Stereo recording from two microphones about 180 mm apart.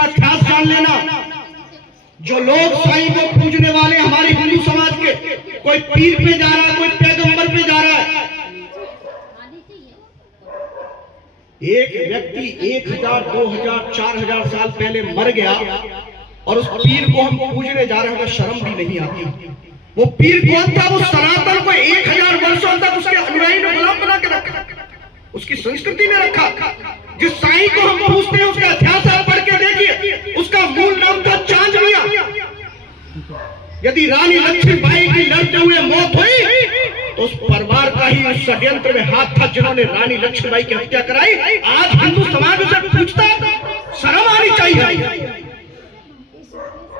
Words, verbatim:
ध्यास जान लेना, जो लोग साईं को पूजने वाले हमारे हिंदू समाज के, कोई पीर पे जा रहा है, कोई पैगंबर पे जा रहा है। एक व्यक्ति एक हजार दो हजार चार हजार साल पहले मर गया और उस पीर को हम पूजने जा रहे हैं, तो शर्म भी नहीं आती। वो पीर कौन था? वो सनातन को एक हजार वर्षों तक उसके अनुयायी ने गुलाम बना के रखा, उसकी संस्कृति में रखा। जिस साईं को हम पूछते हैं उसका इतिहास आप पढ़ के देखिए, उसका मूल नाम था चांद मियां। यदि रानी लक्ष्मीबाई की लड़ते हुए मौत हुई तो उस परिवार का ही उस षड्यंत्र में हाथ था जिन्होंने रानी लक्ष्मीबाई की हत्या कराई। आज हिंदू समाज उसे पूछता, शर्म आनी चाहिए।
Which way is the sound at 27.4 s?
65° right (ahead or behind).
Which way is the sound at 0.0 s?
60° right (ahead or behind).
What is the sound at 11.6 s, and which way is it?
A man's voice, 60° right (ahead or behind).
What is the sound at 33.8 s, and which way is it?
A man's voice, 60° right (ahead or behind).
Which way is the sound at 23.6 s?
60° right (ahead or behind).